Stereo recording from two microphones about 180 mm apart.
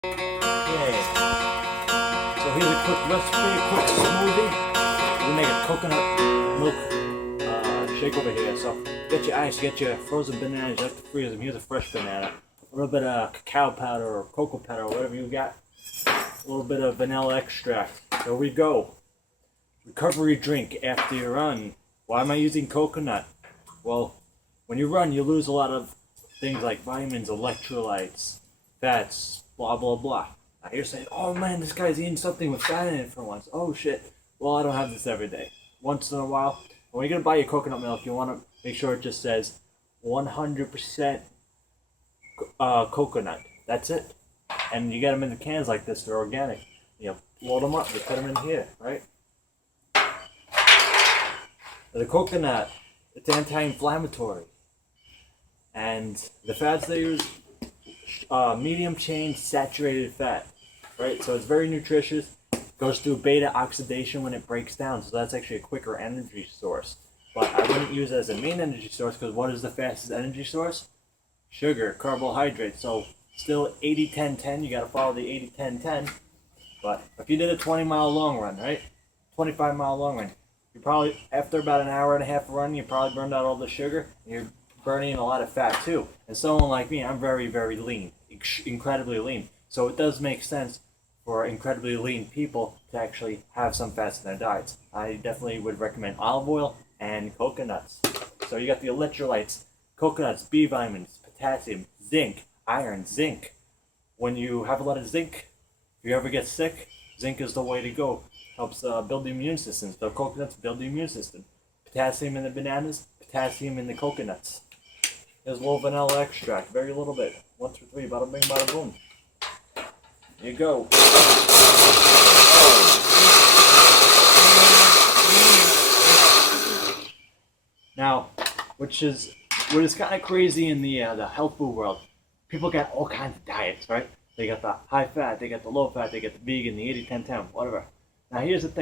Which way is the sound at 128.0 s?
10° left (ahead or behind).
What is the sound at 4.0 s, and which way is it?
Speech, centre (ahead or behind).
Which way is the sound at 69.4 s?
5° left (ahead or behind).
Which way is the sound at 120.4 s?
15° left (ahead or behind).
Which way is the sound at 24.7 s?
10° left (ahead or behind).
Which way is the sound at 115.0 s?
15° left (ahead or behind).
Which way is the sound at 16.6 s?
15° left (ahead or behind).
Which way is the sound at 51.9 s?
10° left (ahead or behind).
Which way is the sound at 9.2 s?
10° left (ahead or behind).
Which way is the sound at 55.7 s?
15° left (ahead or behind).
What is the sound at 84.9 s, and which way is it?
Speech, 10° left (ahead or behind).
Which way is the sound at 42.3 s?
10° left (ahead or behind).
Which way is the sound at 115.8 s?
15° left (ahead or behind).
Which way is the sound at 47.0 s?
15° left (ahead or behind).